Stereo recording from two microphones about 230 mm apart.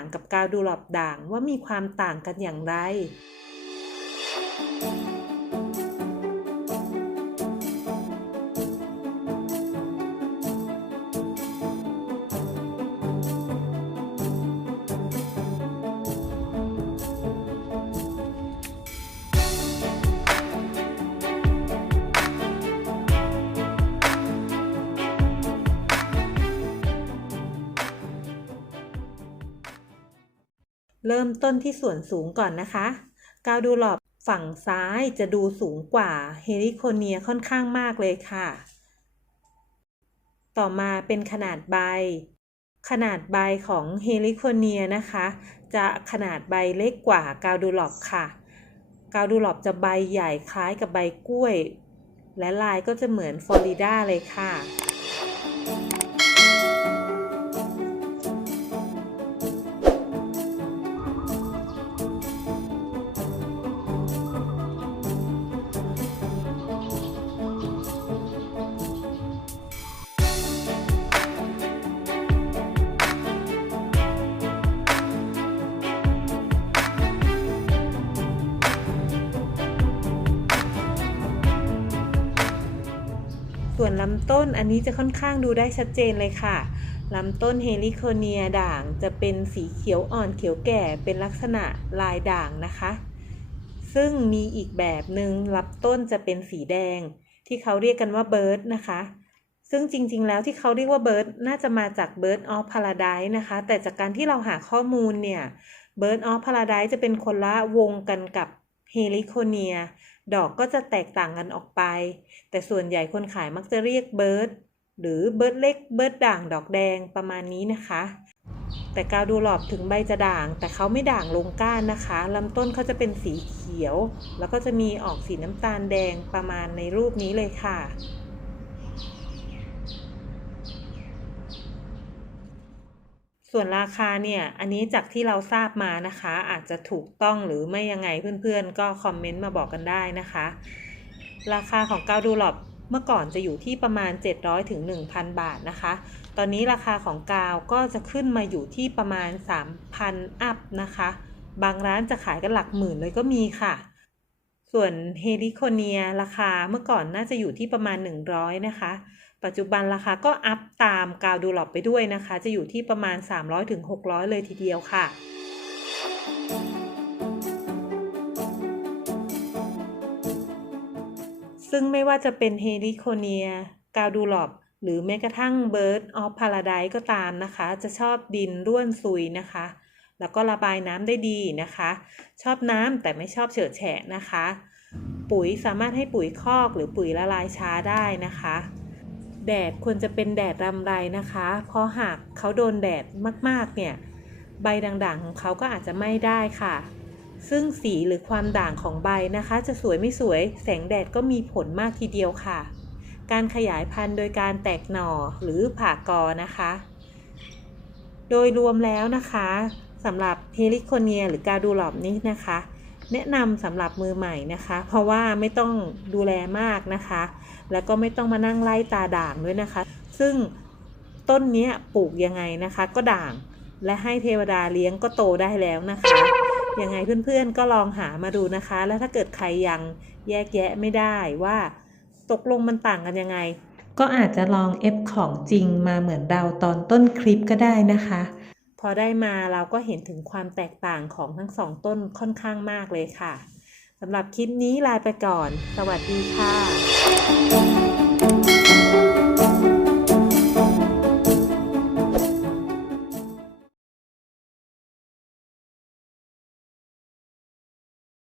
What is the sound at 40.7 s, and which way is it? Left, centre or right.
A woman's voice, centre.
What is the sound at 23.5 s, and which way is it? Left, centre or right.
Music, centre.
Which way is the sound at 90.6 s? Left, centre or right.
Left.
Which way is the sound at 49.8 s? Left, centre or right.
Centre.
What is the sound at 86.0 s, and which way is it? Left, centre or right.
A woman's voice, left.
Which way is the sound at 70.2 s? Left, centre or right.
Centre.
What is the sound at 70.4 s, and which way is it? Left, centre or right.
Music, centre.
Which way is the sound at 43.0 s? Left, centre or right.
Centre.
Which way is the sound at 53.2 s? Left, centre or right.
Centre.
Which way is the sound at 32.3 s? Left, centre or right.
Centre.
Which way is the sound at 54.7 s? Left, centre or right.
Centre.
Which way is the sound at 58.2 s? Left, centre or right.
Centre.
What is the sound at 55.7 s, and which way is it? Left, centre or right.
Bell, centre.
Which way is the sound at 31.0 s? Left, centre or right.
Centre.